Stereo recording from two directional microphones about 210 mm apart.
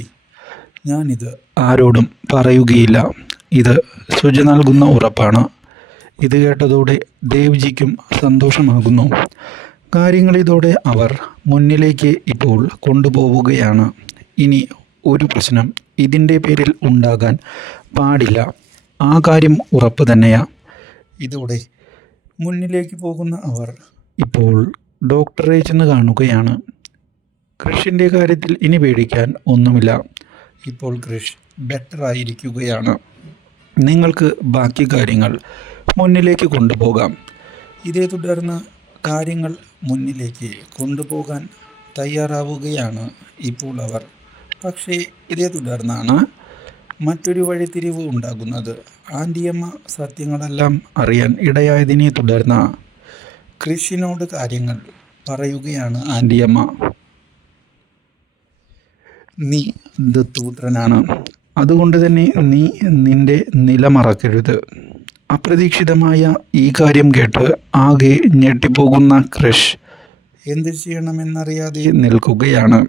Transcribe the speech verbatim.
ഞാനിത് ആരോടും പറയുകയില്ല. ഇത് സുജ നൽകുന്ന ഉറപ്പാണ്. ഇത് കേട്ടതോടെ ദേവ്ജിക്കും സന്തോഷമാകുന്നു. കാര്യങ്ങളിതോടെ അവർ മുന്നിലേക്ക് ഇപ്പോൾ കൊണ്ടുപോവുകയാണ്. ഇനി ഒരു പ്രശ്നം ഇതിൻ്റെ പേരിൽ ഉണ്ടാകാൻ പാടില്ല. ആ കാര്യം ഉറപ്പ് തന്നെയാണ്. ഇതോടെ മുന്നിലേക്ക് പോകുന്ന അവർ ഇപ്പോൾ ഡോക്ടറെ ചെന്ന് കാണുകയാണ്. കൃഷിൻ്റെ കാര്യത്തിൽ ഇനി പേടിക്കാൻ ഒന്നുമില്ല. ഇപ്പോൾ കൃഷ് ബെറ്റർ ആയിരിക്കുകയാണ്. നിങ്ങൾക്ക് ബാക്കി കാര്യങ്ങൾ മുന്നിലേക്ക് കൊണ്ടുപോകാം. ഇതേ തുടർന്ന് കാര്യങ്ങൾ മുന്നിലേക്ക് കൊണ്ടുപോകാൻ തയ്യാറാവുകയാണ് ഇപ്പോൾ അവർ. പക്ഷേ ഇതേ തുടർന്നാണ് മറ്റൊരു വഴിത്തിരിവ് ഉണ്ടാകുന്നത്. ആൻറ്റിയമ്മ സത്യങ്ങളെല്ലാം അറിയാൻ ഇടയായതിനെ തുടർന്ന് കൃഷിനോട് കാര്യങ്ങൾ പറയുകയാണ് ആൻറ്റിയമ്മ. നീ ദത്തൂത്രനാണ്, അതുകൊണ്ട് തന്നെ നീ നിൻ്റെ നില മറക്കരുത്. അപ്രതീക്ഷിതമായ ഈ കാര്യം കേട്ട് ആകെ ഞെട്ടിപ്പോകുന്ന കൃഷ് എന്ത് ചെയ്യണമെന്നറിയാതെ നിൽക്കുകയാണ്.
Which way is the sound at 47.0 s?
Centre (ahead or behind).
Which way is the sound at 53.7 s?
Centre (ahead or behind).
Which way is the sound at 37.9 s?
Centre (ahead or behind).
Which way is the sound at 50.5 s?
55° right (ahead or behind).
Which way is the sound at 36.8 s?
55° right (ahead or behind).